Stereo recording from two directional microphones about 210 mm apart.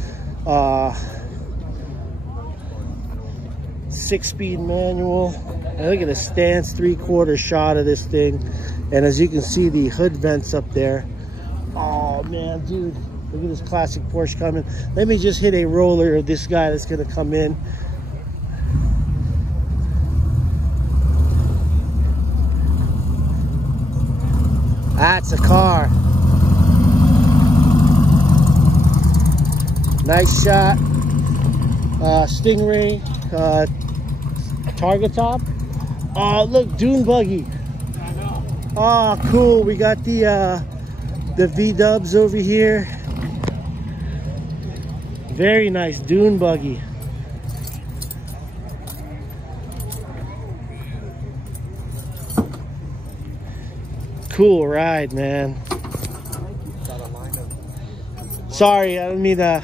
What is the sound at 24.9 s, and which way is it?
Speech, 15° right (ahead or behind).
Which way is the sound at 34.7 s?
Centre (ahead or behind).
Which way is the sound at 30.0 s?
15° right (ahead or behind).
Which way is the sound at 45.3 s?
10° right (ahead or behind).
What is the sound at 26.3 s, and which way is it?
Vehicle, 15° left (ahead or behind).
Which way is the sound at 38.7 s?
10° right (ahead or behind).